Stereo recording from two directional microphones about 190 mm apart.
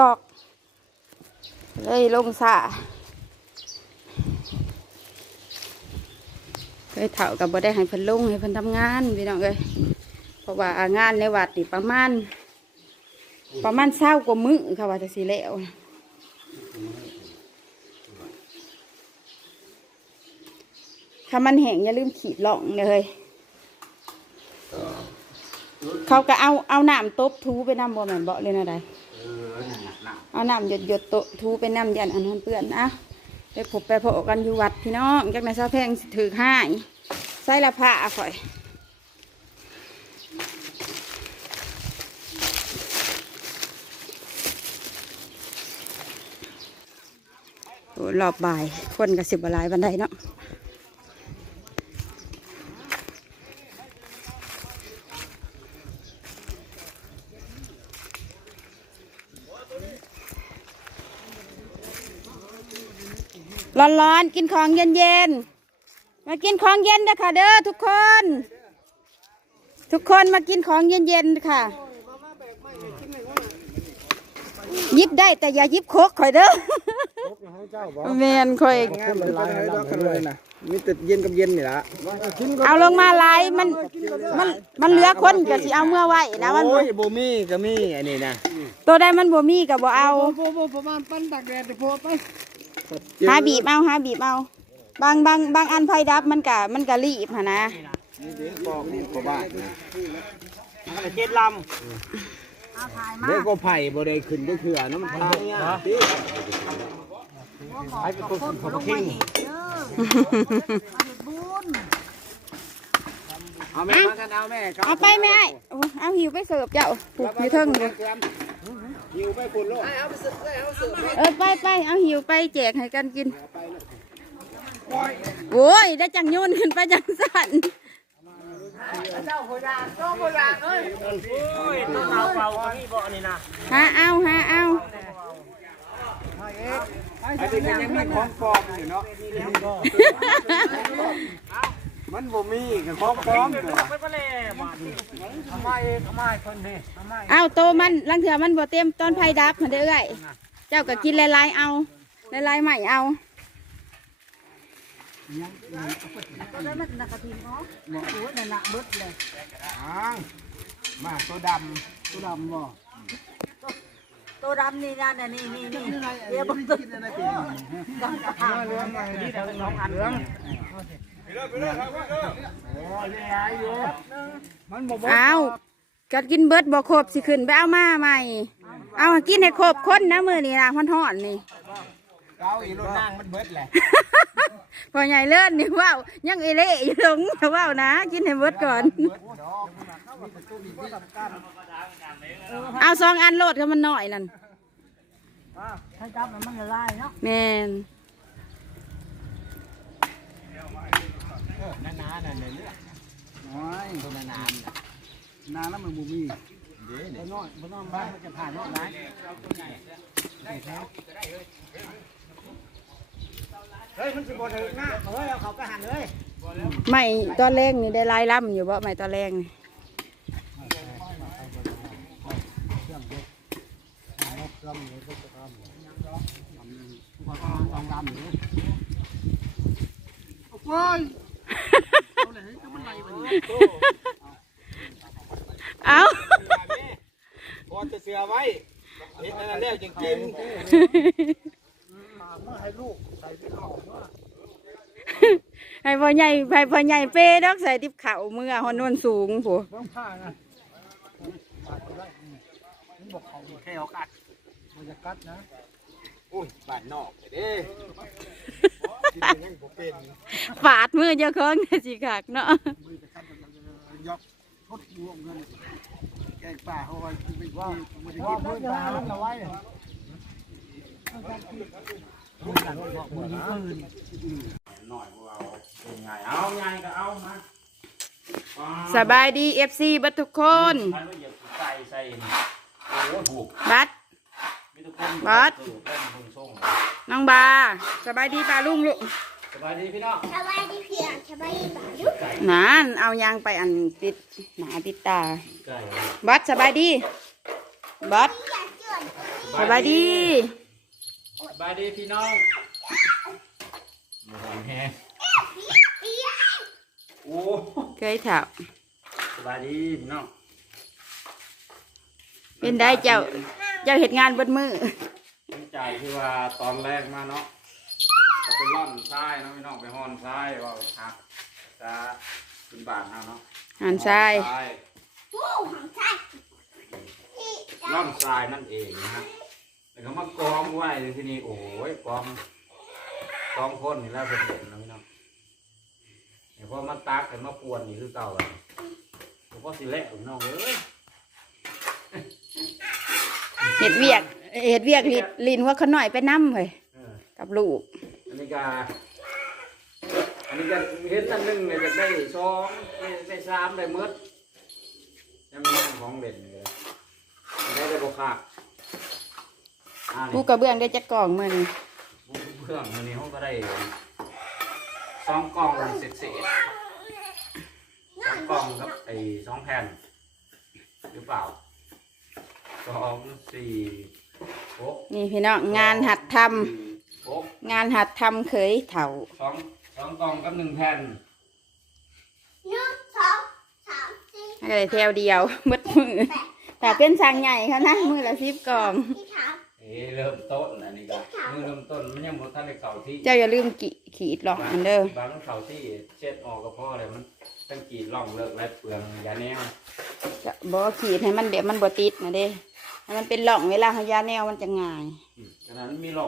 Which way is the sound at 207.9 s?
20° right (ahead or behind).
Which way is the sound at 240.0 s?
Centre (ahead or behind).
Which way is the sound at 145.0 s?
15° right (ahead or behind).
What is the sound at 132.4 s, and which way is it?
Speech, centre (ahead or behind).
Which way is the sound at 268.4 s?
10° left (ahead or behind).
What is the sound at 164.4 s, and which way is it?
Speech, 25° left (ahead or behind).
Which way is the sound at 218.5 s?
15° right (ahead or behind).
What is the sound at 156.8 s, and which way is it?
Speech, 30° left (ahead or behind).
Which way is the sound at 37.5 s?
15° left (ahead or behind).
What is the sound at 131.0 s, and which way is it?
Speech, 35° left (ahead or behind).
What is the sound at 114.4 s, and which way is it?
Speech, 35° left (ahead or behind).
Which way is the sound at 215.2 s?
5° right (ahead or behind).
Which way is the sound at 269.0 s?
5° right (ahead or behind).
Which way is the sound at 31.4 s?
15° right (ahead or behind).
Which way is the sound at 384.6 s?
Centre (ahead or behind).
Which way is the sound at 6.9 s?
Centre (ahead or behind).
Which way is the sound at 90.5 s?
45° right (ahead or behind).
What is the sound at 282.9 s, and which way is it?
Speech, 15° right (ahead or behind).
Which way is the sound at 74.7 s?
25° right (ahead or behind).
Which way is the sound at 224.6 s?
25° left (ahead or behind).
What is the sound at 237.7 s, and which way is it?
Speech, 35° right (ahead or behind).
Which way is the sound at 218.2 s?
Centre (ahead or behind).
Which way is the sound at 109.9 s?
Centre (ahead or behind).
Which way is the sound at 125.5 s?
25° left (ahead or behind).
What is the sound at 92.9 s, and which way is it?
A man's voice, centre (ahead or behind).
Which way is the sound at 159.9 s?
10° right (ahead or behind).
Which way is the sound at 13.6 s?
5° right (ahead or behind).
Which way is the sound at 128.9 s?
45° left (ahead or behind).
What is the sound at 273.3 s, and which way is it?
Speech, 25° left (ahead or behind).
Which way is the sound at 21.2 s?
Centre (ahead or behind).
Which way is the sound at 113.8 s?
45° left (ahead or behind).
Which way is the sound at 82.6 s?
10° right (ahead or behind).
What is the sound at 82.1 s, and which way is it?
Speech, 20° right (ahead or behind).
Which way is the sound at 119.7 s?
55° left (ahead or behind).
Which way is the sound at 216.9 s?
10° left (ahead or behind).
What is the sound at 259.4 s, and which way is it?
Speech, 45° right (ahead or behind).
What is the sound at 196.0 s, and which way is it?
Speech, 25° left (ahead or behind).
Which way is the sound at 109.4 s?
15° right (ahead or behind).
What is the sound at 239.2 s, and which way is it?
Speech, 35° right (ahead or behind).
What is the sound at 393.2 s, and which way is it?
A woman's voice, 5° left (ahead or behind).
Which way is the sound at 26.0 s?
5° left (ahead or behind).